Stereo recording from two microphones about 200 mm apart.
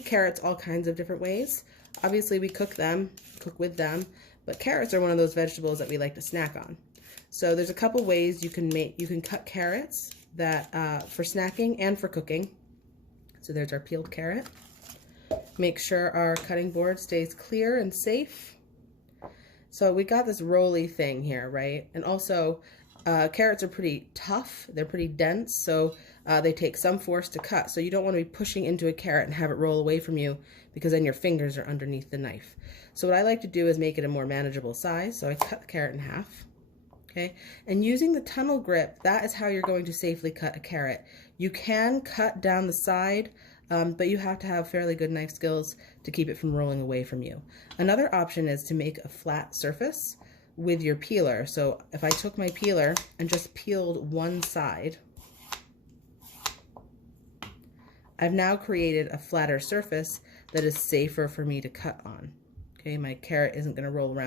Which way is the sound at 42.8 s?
50° left (ahead or behind).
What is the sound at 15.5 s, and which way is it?
Speech, 50° left (ahead or behind).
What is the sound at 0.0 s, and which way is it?
Speech, 50° left (ahead or behind).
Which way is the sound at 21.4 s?
50° left (ahead or behind).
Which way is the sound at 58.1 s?
50° left (ahead or behind).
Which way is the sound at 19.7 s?
50° left (ahead or behind).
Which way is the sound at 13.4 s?
50° left (ahead or behind).